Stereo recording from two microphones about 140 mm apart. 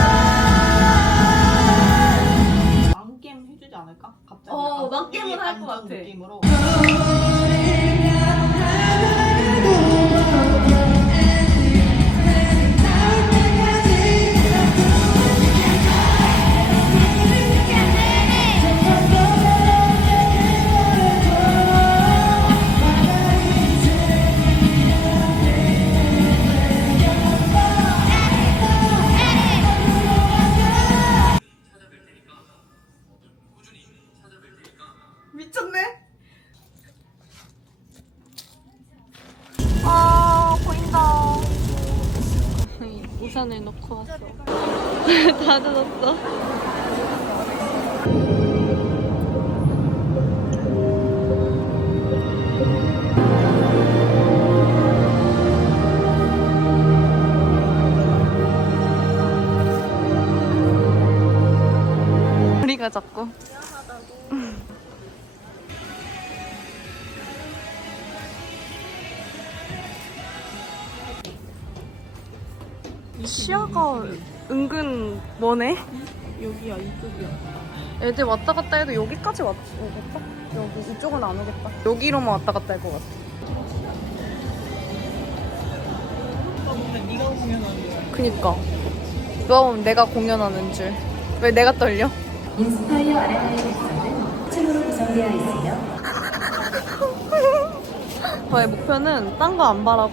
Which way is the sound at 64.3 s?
15° right (ahead or behind).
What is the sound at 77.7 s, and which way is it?
A woman's voice, 35° right (ahead or behind).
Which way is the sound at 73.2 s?
30° right (ahead or behind).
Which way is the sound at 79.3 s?
15° right (ahead or behind).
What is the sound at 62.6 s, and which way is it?
Speech, 5° right (ahead or behind).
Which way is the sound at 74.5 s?
10° right (ahead or behind).